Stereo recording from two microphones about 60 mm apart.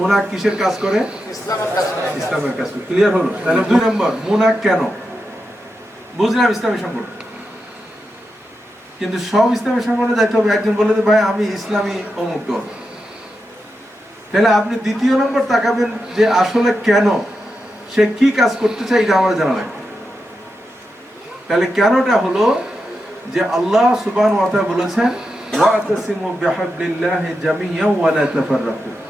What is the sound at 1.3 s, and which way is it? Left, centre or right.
Speech, left.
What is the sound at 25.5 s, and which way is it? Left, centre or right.
A man's voice, centre.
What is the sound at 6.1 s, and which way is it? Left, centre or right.
A man's voice, centre.